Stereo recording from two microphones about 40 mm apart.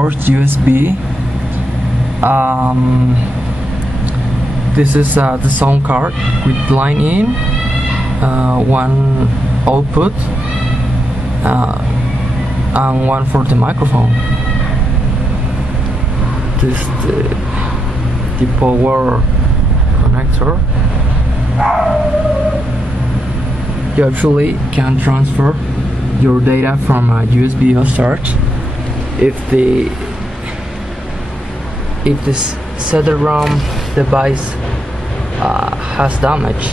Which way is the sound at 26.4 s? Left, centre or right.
Right.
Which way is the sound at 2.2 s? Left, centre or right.
Right.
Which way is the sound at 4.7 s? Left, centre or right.
Right.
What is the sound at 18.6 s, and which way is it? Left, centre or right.
Speech, right.